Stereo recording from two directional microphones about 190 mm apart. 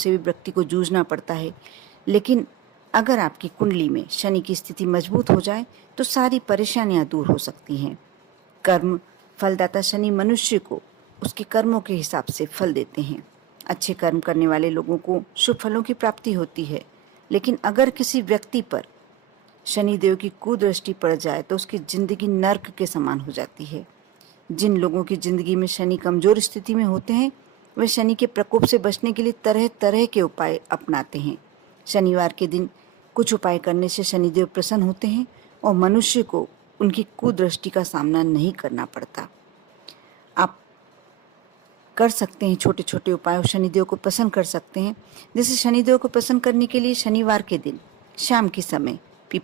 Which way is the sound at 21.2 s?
30° right (ahead or behind).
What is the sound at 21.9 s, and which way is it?
Speech, 15° right (ahead or behind).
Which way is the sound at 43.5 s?
20° right (ahead or behind).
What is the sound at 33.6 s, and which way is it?
Speech, 45° right (ahead or behind).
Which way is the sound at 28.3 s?
45° right (ahead or behind).